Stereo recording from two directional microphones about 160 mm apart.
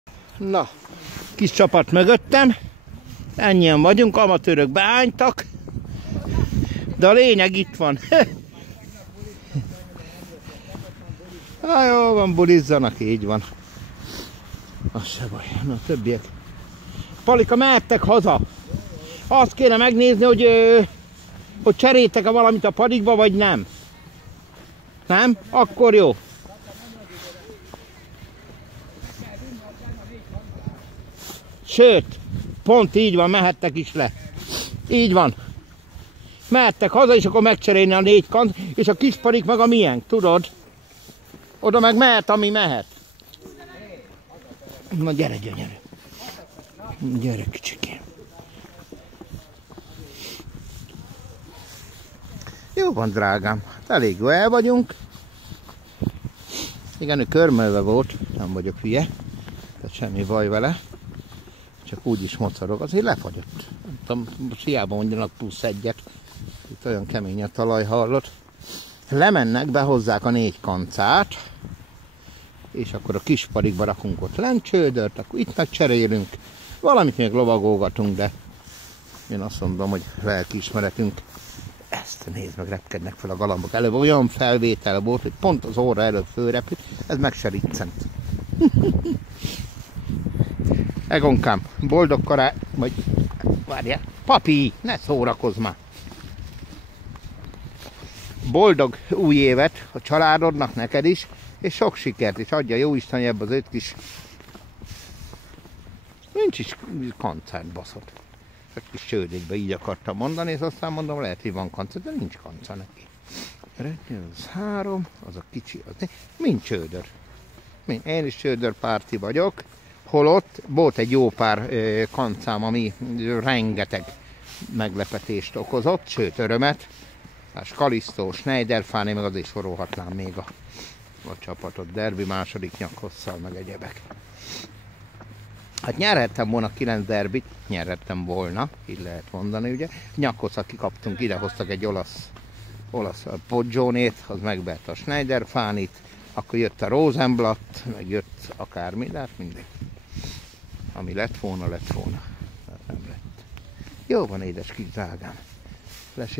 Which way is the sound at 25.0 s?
35° right (ahead or behind).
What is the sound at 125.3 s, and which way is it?
Speech, 15° left (ahead or behind).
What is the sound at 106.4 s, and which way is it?
Speech, 5° left (ahead or behind).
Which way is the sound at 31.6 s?
45° right (ahead or behind).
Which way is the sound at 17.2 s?
40° right (ahead or behind).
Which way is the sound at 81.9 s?
15° right (ahead or behind).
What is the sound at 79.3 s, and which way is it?
Speech, 30° right (ahead or behind).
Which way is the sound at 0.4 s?
30° right (ahead or behind).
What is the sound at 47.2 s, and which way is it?
Speech, 45° right (ahead or behind).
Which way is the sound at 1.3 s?
60° right (ahead or behind).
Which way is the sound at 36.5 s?
35° right (ahead or behind).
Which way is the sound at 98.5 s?
10° left (ahead or behind).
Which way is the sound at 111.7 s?
15° left (ahead or behind).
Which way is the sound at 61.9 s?
30° right (ahead or behind).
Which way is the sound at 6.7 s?
55° right (ahead or behind).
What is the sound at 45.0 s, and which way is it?
Speech, 40° right (ahead or behind).